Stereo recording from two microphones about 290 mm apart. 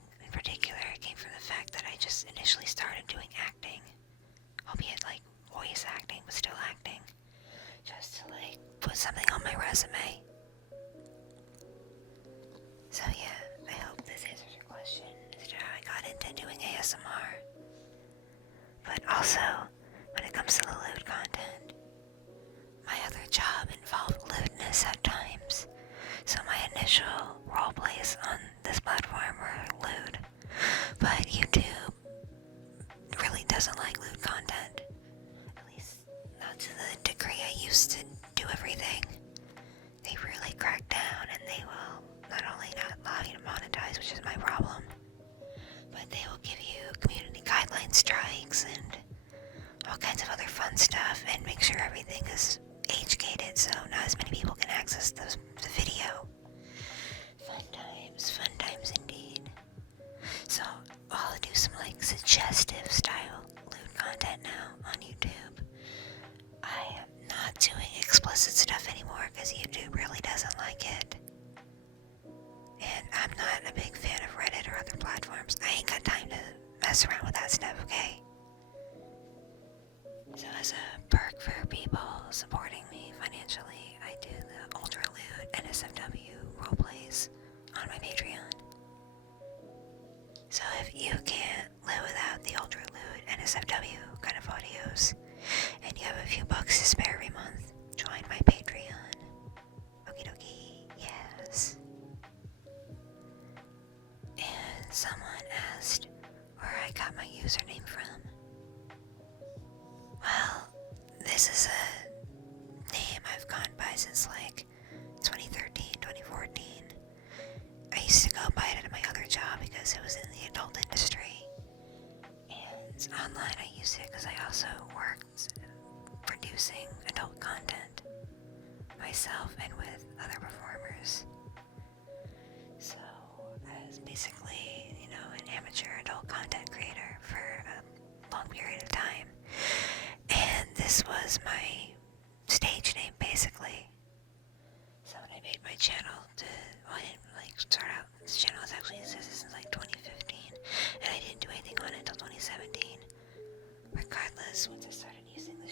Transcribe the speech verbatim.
In particular, it came from the fact that I just initially started doing acting, albeit like voice acting, but still acting, just to like put something on my resume. So yeah, I hope this answers your question as to how I got into doing A S M R. But also, when it comes to the lewd content, my other job involved lewdness at times, so my initial roleplays on this platform were lewd, but YouTube really doesn't like lewd content, at least not to the degree I used to do everything. They really crack down, and they will not only not allow you to monetize, which is my problem, but they will give you community guideline strikes and all kinds of other fun stuff, and make sure everything is age-gated so not as many people can access the, the video. Fun times, fun times indeed. So I'll do some like suggestive style lewd content now on YouTube. I am not doing explicit stuff anymore because YouTube really doesn't like it. And I'm not a big fan of Reddit or other platforms. I ain't got time to mess around with that stuff, okay? So as a perk for people supporting me financially, I do the Ultra Lewd N S F W roleplays on my Patreon. So if you can't live without the Ultra Lewd N S F W kind of audios, and you have a few bucks to spare every month, join my Patreon. Okie dokie, yes. And someone asked where I got my username from. Well, this is a name I've gone by since like twenty thirteen, twenty fourteen. I used to go by it at my other job because it was in the adult industry. And online I used it because I also worked producing adult content myself and with other performers. So I was basically, you know, an amateur adult content creator for a long period of time. And this was my stage name, basically. So when I made my channel, to, well, I didn't like start out, this channel has actually existed since like twenty fifteen, and I didn't do anything on it until twenty seventeen. Regardless, once I started using this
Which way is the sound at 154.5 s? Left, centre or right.
Left.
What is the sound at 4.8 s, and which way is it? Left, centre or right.
Whispering, left.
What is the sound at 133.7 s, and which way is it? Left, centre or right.
Whispering, centre.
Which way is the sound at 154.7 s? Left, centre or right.
Centre.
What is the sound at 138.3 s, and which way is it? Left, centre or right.
Whispering, right.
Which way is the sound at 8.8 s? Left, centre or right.
Right.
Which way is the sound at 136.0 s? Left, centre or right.
Right.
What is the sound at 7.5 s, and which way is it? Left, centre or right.
Whispering, centre.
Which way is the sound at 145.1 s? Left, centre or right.
Centre.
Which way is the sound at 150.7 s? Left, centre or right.
Left.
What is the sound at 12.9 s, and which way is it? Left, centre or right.
Whispering, right.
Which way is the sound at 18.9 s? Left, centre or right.
Left.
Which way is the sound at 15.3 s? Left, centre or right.
Left.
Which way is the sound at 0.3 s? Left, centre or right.
Left.